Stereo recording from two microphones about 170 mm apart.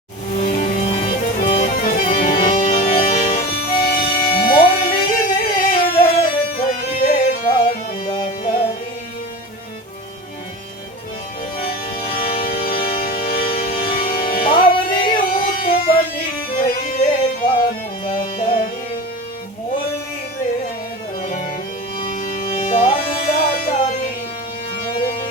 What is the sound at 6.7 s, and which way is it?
Music, 55° left (ahead or behind).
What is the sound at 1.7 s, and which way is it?
Music, 55° left (ahead or behind).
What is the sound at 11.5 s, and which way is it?
Music, 60° left (ahead or behind).